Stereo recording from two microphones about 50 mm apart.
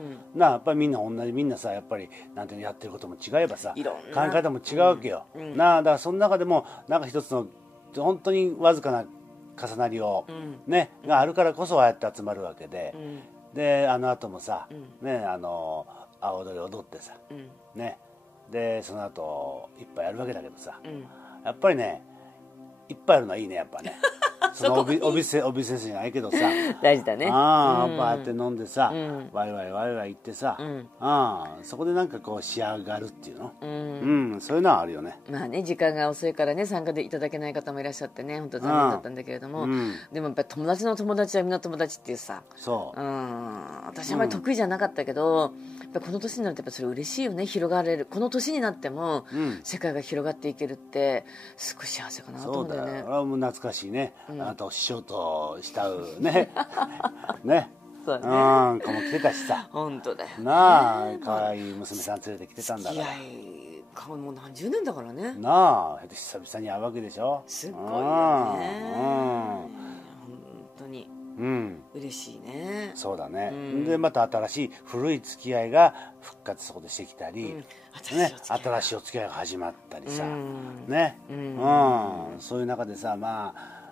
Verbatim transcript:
うん、なやっぱりみんな同じみんなさやっぱりなんていうのやってることも違えばさ考え方も違うわけよ、うんうん、なだからその中でもなんか一つの本当にわずかな重なりを、うんね、があるからこそああやって集まるわけで、うん、であの後もさ、うんね、あの阿波踊り踊ってさ、うんね、でその後いっぱいやるわけだけどさ、うん、やっぱりねいっぱいあるのはいいねやっぱねその帯帯せ帯せじゃないけどさ大事だねああ、うん、やっぱああやって飲んでさ、うん、ワイワイワイワイ言ってさ、うん、あそこでなんかこう仕上がるっていうの、うんうん、そういうのはあるよね。まあね時間が遅いからね参加でいただけない方もいらっしゃってね本当残念だったんだけれども、うん、でもやっぱり友達の友達はみんな友達っていうさそう、うん、私あまり得意じゃなかったけど、うん、やっぱこの年になるとやっぱそれ嬉しいよね広がれるこの年になっても、うん、世界が広がっていけるってすごい幸せかなと思うんだよね。そうだよ俺はもう懐かしいね、うん、あなたを師匠と慕うねねそうね、うん、子も来てたしさ本当だよ、ね、なあ可愛い娘さん連れてきてたんだから付き合い顔もう何十年だからねなあ久々に会うわけでしょすごいよね、うん、本当に、うん、嬉しいねそうだね、うん、でまた新しい古い付き合いが復活そこでしてきたり、うんね、新しいお付き合いが始まったりさ、うん、ね、うんうん、そういう中でさまあ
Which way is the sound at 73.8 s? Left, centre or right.
Right.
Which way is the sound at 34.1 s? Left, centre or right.
Right.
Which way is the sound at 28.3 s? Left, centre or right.
Right.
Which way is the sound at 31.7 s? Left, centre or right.
Right.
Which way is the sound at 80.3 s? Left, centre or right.
Left.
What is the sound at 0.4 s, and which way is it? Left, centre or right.
A man's voice, right.